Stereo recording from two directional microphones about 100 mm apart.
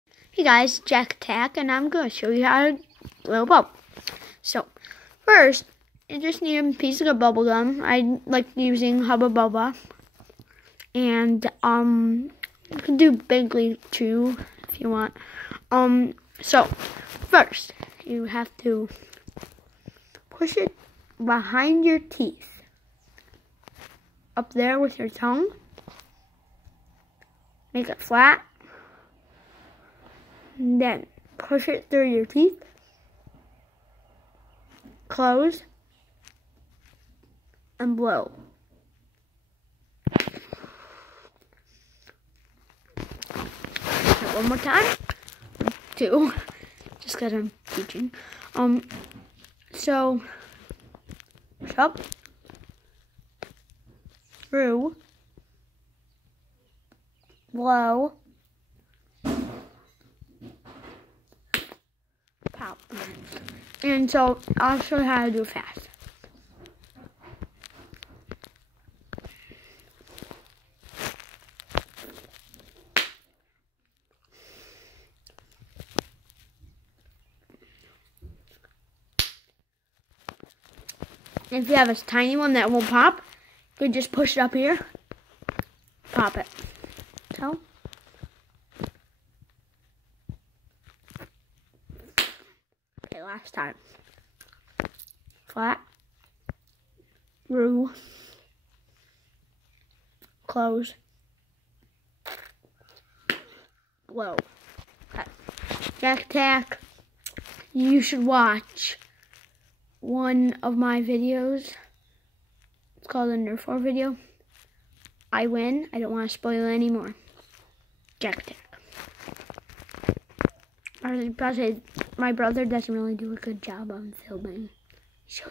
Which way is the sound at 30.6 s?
25° right (ahead or behind).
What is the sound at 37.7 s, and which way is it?
Speech, 25° right (ahead or behind).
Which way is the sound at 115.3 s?
15° right (ahead or behind).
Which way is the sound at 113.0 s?
15° right (ahead or behind).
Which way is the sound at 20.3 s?
30° right (ahead or behind).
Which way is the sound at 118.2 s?
5° right (ahead or behind).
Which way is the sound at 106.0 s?
20° right (ahead or behind).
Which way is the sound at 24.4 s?
25° right (ahead or behind).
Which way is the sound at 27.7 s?
20° right (ahead or behind).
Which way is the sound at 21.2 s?
25° right (ahead or behind).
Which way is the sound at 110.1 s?
15° right (ahead or behind).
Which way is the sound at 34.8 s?
30° right (ahead or behind).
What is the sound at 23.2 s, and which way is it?
Walk, 25° right (ahead or behind).